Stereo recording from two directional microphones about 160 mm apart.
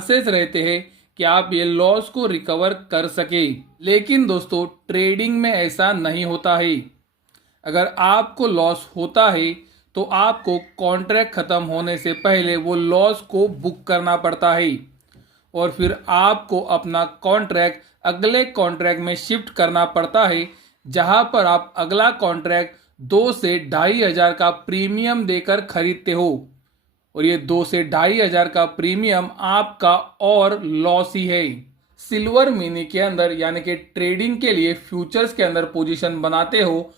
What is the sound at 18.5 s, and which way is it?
Speech, 20° right (ahead or behind).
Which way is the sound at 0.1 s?
30° right (ahead or behind).